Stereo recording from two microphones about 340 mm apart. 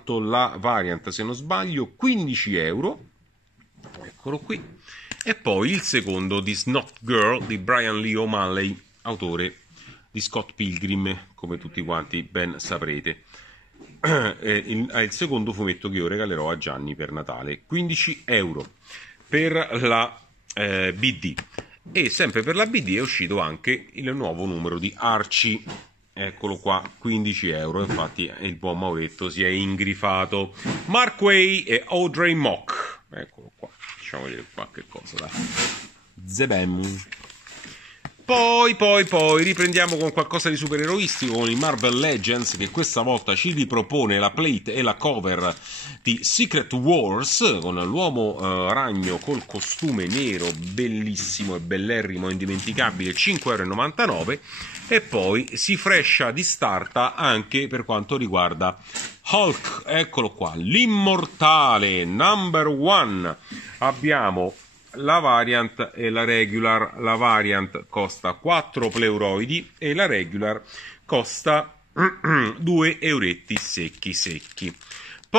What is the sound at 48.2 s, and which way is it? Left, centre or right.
Speech, centre.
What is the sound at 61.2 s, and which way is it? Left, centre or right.
Speech, centre.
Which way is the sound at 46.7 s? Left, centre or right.
Centre.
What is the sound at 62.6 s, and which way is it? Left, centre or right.
Speech, centre.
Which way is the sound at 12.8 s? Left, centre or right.
Centre.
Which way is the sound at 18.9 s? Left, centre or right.
Centre.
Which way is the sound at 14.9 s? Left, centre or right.
Centre.